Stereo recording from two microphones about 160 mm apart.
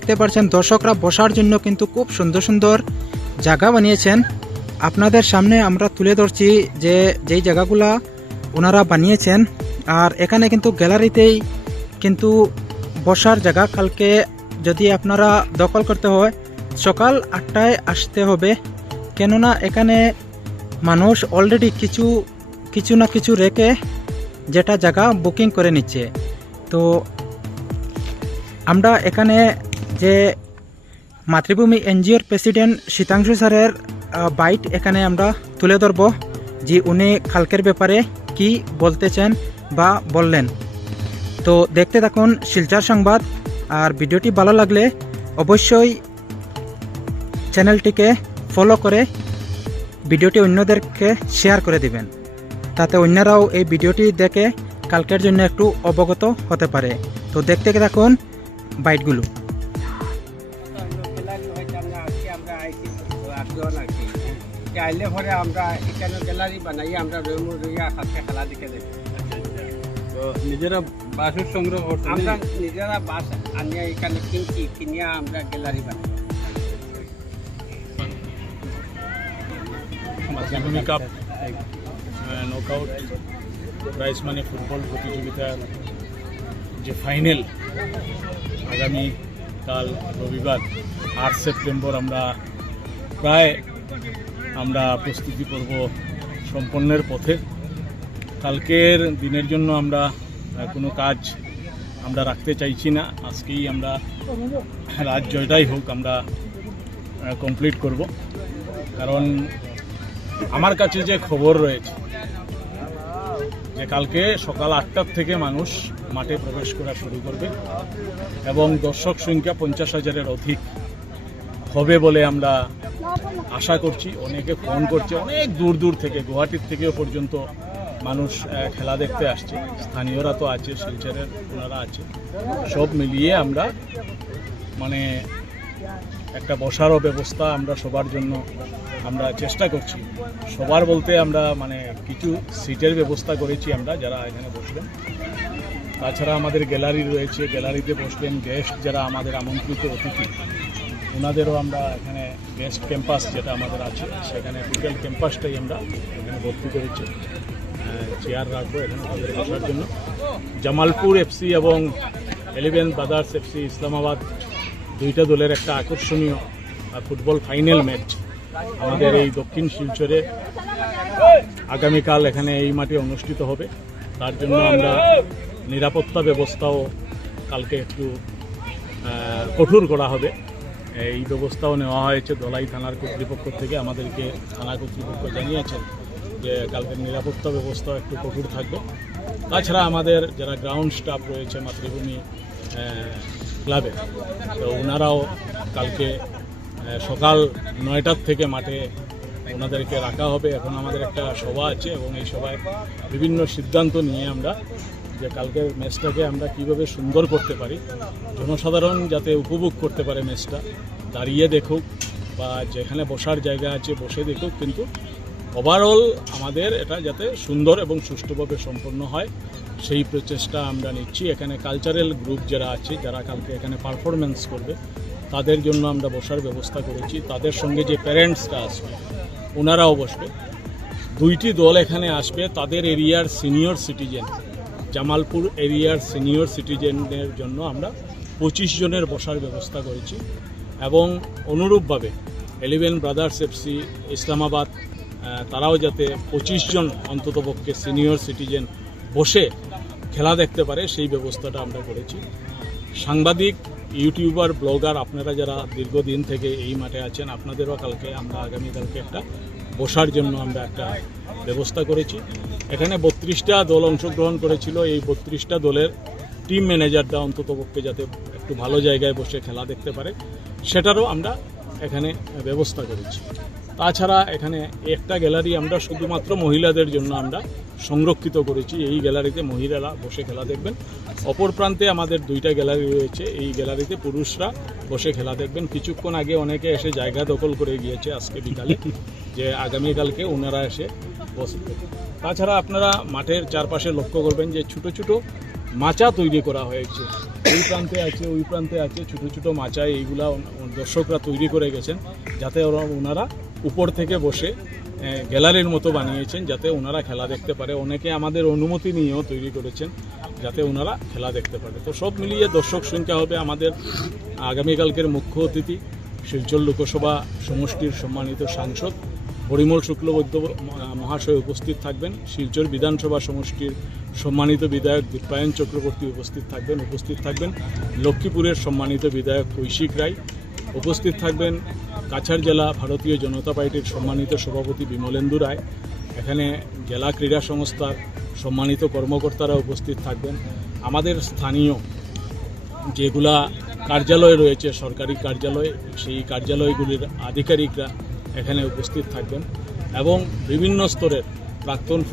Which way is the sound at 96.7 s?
25° right (ahead or behind).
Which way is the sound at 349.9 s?
Centre (ahead or behind).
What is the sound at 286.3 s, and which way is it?
Speech, 5° right (ahead or behind).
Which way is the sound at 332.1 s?
Centre (ahead or behind).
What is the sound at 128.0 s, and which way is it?
Speech, 25° right (ahead or behind).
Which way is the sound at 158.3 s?
5° left (ahead or behind).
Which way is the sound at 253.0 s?
Centre (ahead or behind).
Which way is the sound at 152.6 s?
10° right (ahead or behind).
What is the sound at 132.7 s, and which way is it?
Speech, 10° right (ahead or behind).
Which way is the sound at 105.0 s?
35° right (ahead or behind).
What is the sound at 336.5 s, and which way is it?
Speech, centre (ahead or behind).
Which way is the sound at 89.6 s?
30° right (ahead or behind).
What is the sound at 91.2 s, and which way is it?
Speech, 25° right (ahead or behind).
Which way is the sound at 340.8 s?
Centre (ahead or behind).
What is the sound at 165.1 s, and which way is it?
Speech, 15° left (ahead or behind).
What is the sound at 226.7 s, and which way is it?
Speech, centre (ahead or behind).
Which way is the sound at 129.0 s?
5° right (ahead or behind).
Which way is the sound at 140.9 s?
30° right (ahead or behind).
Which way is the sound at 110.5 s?
25° right (ahead or behind).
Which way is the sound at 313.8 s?
25° left (ahead or behind).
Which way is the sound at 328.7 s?
Centre (ahead or behind).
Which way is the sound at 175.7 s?
10° left (ahead or behind).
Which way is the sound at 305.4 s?
Centre (ahead or behind).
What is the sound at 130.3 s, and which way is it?
Speech, 20° right (ahead or behind).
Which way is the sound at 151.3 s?
Centre (ahead or behind).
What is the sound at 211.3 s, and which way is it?
Speech, centre (ahead or behind).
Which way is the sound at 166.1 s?
Centre (ahead or behind).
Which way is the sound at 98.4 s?
30° right (ahead or behind).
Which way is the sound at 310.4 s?
Centre (ahead or behind).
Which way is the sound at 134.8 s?
25° right (ahead or behind).